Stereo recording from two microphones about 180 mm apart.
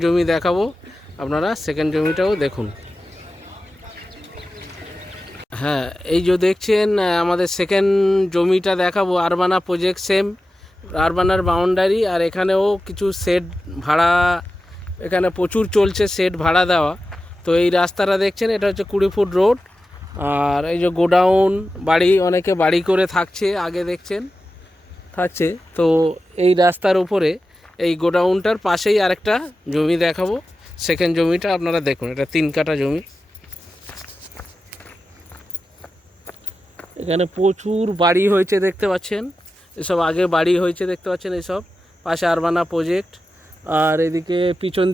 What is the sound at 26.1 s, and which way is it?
Speech, 35° right (ahead or behind).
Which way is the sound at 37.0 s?
40° right (ahead or behind).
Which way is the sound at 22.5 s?
5° left (ahead or behind).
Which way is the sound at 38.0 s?
15° right (ahead or behind).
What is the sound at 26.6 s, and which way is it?
Speech, 10° right (ahead or behind).